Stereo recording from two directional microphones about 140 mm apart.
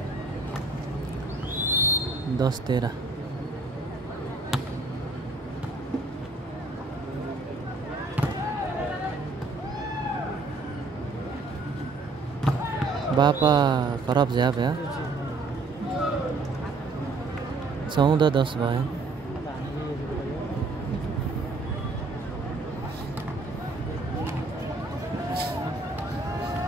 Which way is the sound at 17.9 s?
35° right (ahead or behind).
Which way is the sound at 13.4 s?
30° right (ahead or behind).